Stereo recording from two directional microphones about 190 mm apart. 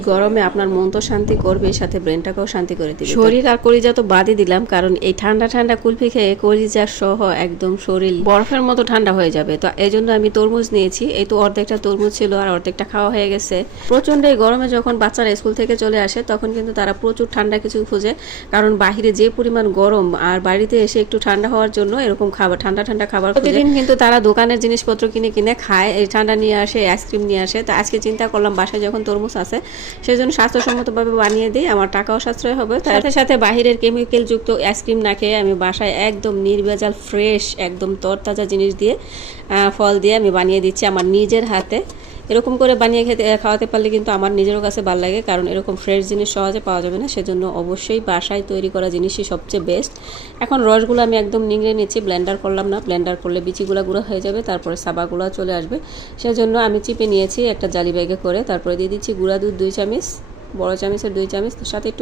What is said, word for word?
গরমে আপনার মন তো শান্তি করবে, সাথে ব্রেনটাকেও শান্তি করে দিবে। শরীর আর কলিজা তো বাদই দিলাম, কারণ এই ঠান্ডা ঠান্ডা কুলফি খেয়ে কলিজা সহ একদম শরীর বরফের মতো ঠান্ডা হয়ে যাবে। তো এই জন্য আমি তরমুজ নিয়েছি। এই তো অর্ধেকটা তরমুজ ছিল আর অর্ধেকটা খাওয়া হয়ে গেছে। প্রচন্ড এই গরমে যখন বাচ্চারা স্কুল থেকে চলে আসে তখন কিন্তু তারা প্রচুর ঠান্ডা কিছু খুঁজে, কারণ বাহিরে যে পরিমাণ গরম, আর বাড়িতে এসে একটু ঠান্ডা হওয়ার জন্য এরকম খাবার ঠান্ডা ঠান্ডা খাবার প্রতিদিন কিন্তু তারা দোকানের জিনিসপত্র কিনে কিনে খায়। এই ঠান্ডা নিয়ে আসে, আইসক্রিম নিয়ে আসে। তো আজকে চিন্তা করলাম বাসায় যখন তরমুজ আছে সেই জন্য স্বাস্থ্যসম্মতভাবে বানিয়ে দিই, আমার টাকাও সাশ্রয় হবে। তার সাথে বাহিরের কেমিক্যাল যুক্ত আইসক্রিম না খেয়ে আমি বাসায় একদম নির্ভেজাল ফ্রেশ একদম তরতাজা জিনিস দিয়ে ফল দিয়ে আমি বানিয়ে দিচ্ছি আমার নিজের হাতে। এরকম করে বানিয়ে খেতে খাওয়াতে পারলে কিন্তু আমার নিজেরও কাছে ভালো লাগে, কারণ এরকম ফ্রেশ জিনিস সহজে পাওয়া যাবে না। সেজন্য অবশ্যই বাসায় তৈরি করা জিনিসই সবচেয়ে বেস্ট। এখন রসগুলো আমি একদম নিংড়ে নিচ্ছি, ব্লেন্ডার করলাম না, ব্লেন্ডার করলে বিচিগুলো গুঁড়ো হয়ে যাবে, তারপরে সাবাগুলো চলে আসবে। সেজন্য আমি চিপে নিয়েছি একটা জালি ব্যাগে করে। তারপরে দিয়ে দিচ্ছি গুঁড়া দুধ দুই চামচ, বড় চামচের দুই চামচ, সাথে একটু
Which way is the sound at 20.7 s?
50° right (ahead or behind).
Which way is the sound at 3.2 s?
45° right (ahead or behind).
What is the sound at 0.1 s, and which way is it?
A woman's voice, 40° right (ahead or behind).